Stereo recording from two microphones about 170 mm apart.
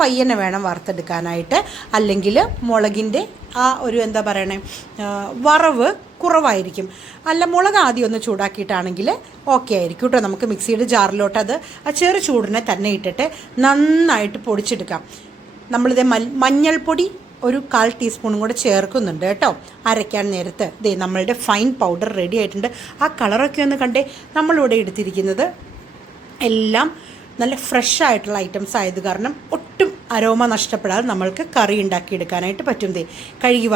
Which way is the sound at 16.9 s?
Centre (ahead or behind).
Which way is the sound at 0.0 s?
Centre (ahead or behind).